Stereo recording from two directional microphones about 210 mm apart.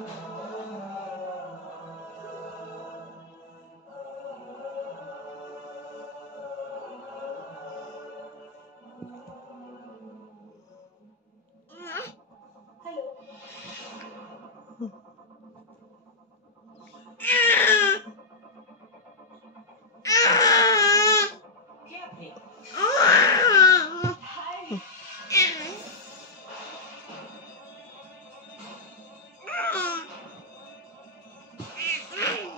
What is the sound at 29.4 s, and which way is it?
Music, 5° left (ahead or behind).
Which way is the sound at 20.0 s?
15° left (ahead or behind).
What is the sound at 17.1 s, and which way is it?
Baby cry, 10° left (ahead or behind).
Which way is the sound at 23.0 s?
15° left (ahead or behind).